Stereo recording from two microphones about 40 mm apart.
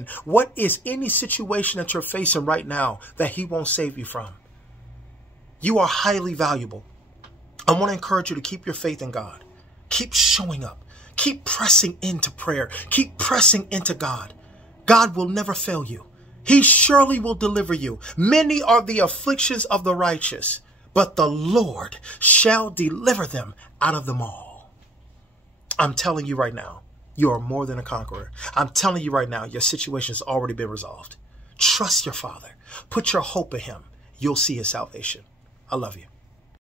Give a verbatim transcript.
What is any situation that you're facing right now that he won't save you from? You are highly valuable. I want to encourage you to keep your faith in God. Keep showing up. Keep pressing into prayer. Keep pressing into God. God will never fail you. He surely will deliver you. Many are the afflictions of the righteous, but the Lord shall deliver them out of them all. I'm telling you right now, you are more than a conqueror. I'm telling you right now, your situation has already been resolved. Trust your Father. Put your hope in him. You'll see his salvation. I love you.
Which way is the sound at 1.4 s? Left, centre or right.
Left.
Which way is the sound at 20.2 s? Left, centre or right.
Left.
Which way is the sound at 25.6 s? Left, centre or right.
Left.